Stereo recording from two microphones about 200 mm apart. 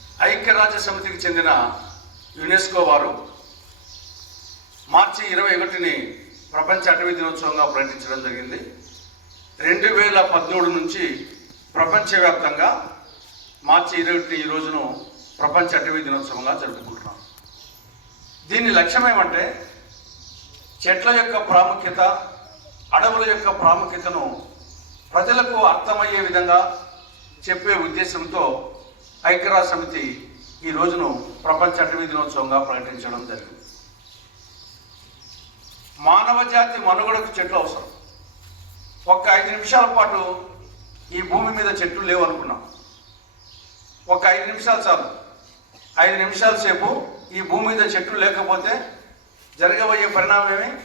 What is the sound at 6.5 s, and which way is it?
A man's voice, 40° right (ahead or behind).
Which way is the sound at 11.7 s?
40° right (ahead or behind).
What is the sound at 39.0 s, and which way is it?
A man's voice, 30° right (ahead or behind).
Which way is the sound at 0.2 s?
30° right (ahead or behind).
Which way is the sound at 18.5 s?
30° right (ahead or behind).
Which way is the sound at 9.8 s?
35° right (ahead or behind).